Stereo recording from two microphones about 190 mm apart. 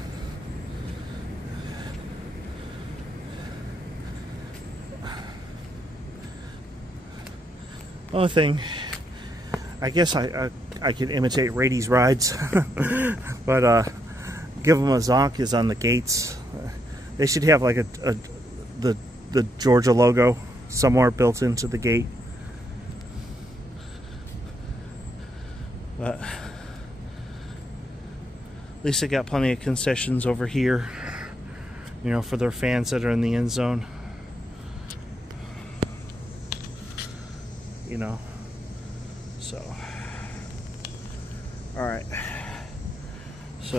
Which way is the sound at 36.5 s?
55° left (ahead or behind).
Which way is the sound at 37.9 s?
5° right (ahead or behind).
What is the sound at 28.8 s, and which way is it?
Speech, centre (ahead or behind).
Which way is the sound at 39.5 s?
5° left (ahead or behind).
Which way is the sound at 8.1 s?
25° right (ahead or behind).